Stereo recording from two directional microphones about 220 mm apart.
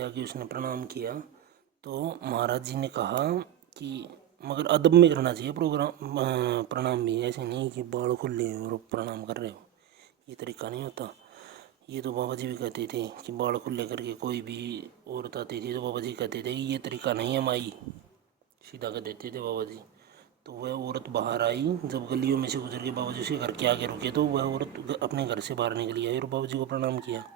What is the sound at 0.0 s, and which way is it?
Speech, 50° right (ahead or behind).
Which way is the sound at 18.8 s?
45° right (ahead or behind).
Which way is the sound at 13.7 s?
50° right (ahead or behind).